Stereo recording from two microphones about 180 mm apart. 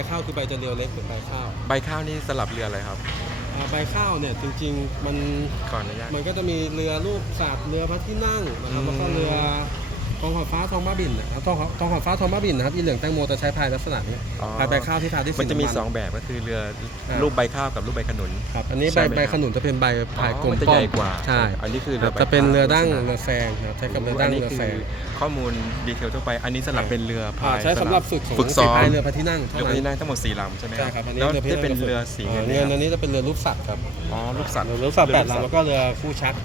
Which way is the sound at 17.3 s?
5° right (ahead or behind).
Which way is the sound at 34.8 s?
35° right (ahead or behind).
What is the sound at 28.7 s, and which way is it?
Speech, 60° right (ahead or behind).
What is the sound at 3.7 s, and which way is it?
Speech, 45° right (ahead or behind).